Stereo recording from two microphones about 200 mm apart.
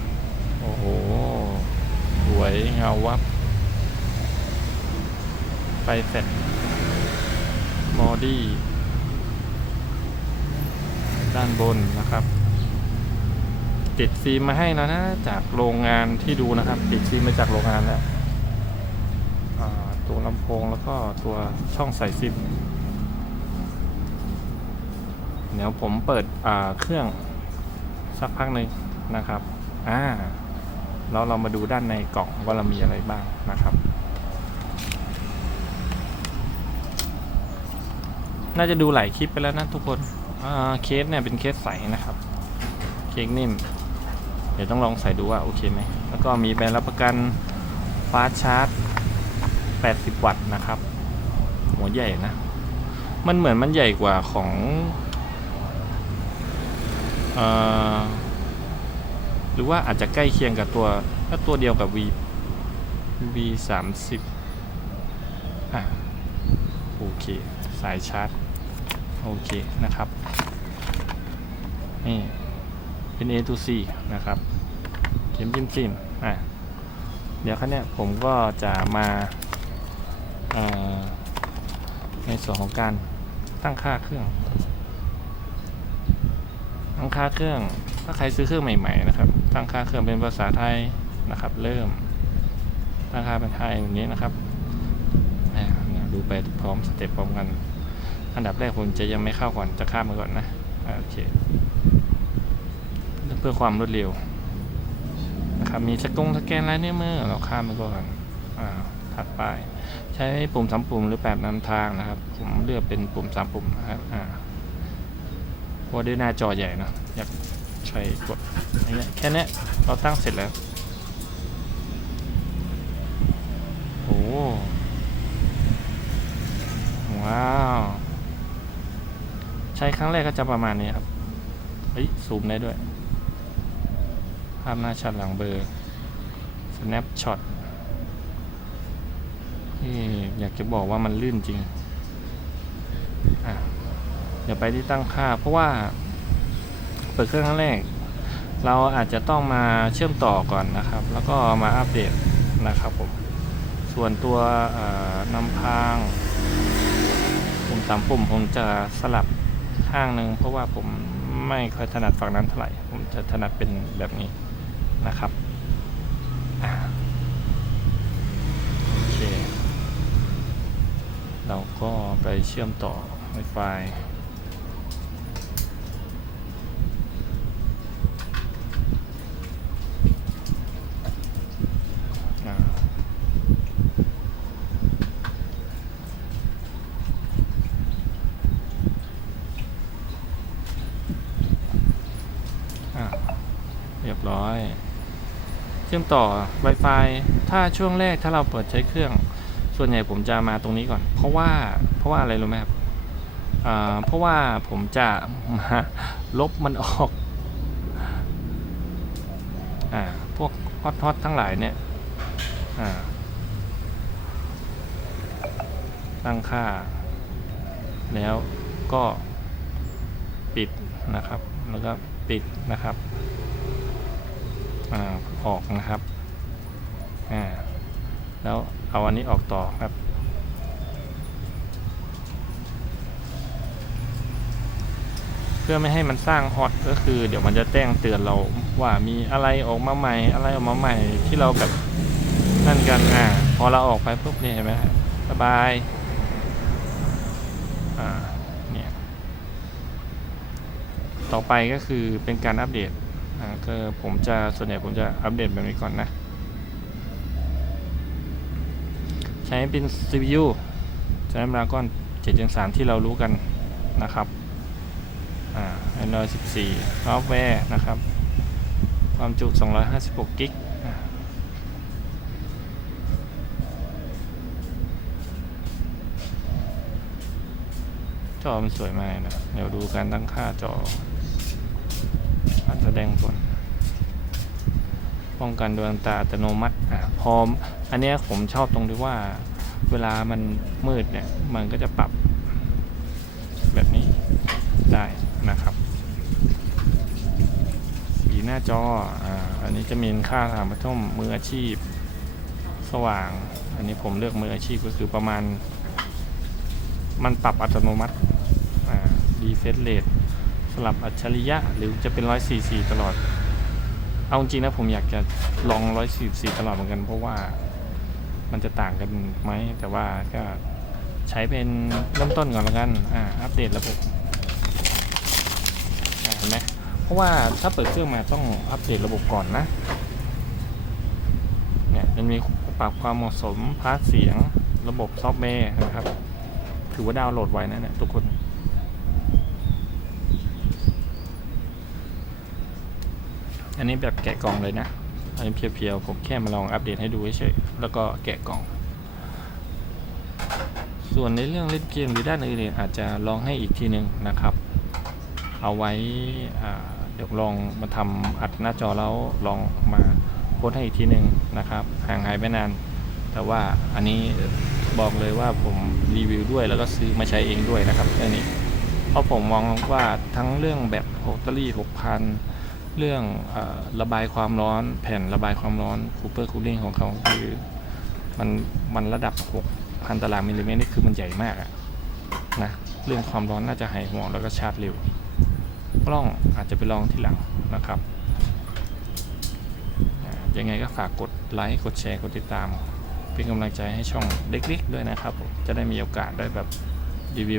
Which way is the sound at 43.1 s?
5° left (ahead or behind).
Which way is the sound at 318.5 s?
Centre (ahead or behind).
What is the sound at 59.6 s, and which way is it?
Speech, centre (ahead or behind).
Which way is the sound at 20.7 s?
10° left (ahead or behind).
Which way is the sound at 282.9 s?
Centre (ahead or behind).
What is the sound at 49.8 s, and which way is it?
Speech, 10° left (ahead or behind).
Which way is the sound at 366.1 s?
Centre (ahead or behind).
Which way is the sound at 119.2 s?
5° left (ahead or behind).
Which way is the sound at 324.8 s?
40° left (ahead or behind).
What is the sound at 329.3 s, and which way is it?
Speech, 15° left (ahead or behind).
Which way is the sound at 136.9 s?
5° left (ahead or behind).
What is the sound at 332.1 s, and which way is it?
Speech, 5° left (ahead or behind).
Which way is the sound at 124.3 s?
Centre (ahead or behind).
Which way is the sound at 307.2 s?
Centre (ahead or behind).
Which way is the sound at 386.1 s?
Centre (ahead or behind).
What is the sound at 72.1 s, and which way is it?
Speech, 5° right (ahead or behind).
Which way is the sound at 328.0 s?
40° left (ahead or behind).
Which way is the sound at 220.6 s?
5° left (ahead or behind).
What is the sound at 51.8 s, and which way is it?
Speech, 10° left (ahead or behind).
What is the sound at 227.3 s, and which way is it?
Speech, 5° left (ahead or behind).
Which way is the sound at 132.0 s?
5° left (ahead or behind).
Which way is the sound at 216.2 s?
Centre (ahead or behind).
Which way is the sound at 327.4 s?
25° left (ahead or behind).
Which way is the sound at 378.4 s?
5° left (ahead or behind).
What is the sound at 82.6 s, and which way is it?
Speech, 20° left (ahead or behind).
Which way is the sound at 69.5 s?
Centre (ahead or behind).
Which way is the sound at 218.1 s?
5° left (ahead or behind).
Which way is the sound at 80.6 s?
30° left (ahead or behind).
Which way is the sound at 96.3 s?
Centre (ahead or behind).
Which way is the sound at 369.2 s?
Centre (ahead or behind).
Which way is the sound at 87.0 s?
5° left (ahead or behind).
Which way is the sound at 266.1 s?
Centre (ahead or behind).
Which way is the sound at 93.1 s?
Centre (ahead or behind).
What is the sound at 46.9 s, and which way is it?
Speech, 10° left (ahead or behind).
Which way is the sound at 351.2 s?
Centre (ahead or behind).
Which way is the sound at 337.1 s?
10° left (ahead or behind).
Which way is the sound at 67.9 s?
Centre (ahead or behind).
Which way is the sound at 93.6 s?
Centre (ahead or behind).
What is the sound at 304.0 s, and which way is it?
Speech, 5° left (ahead or behind).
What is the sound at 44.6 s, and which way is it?
Speech, 5° left (ahead or behind).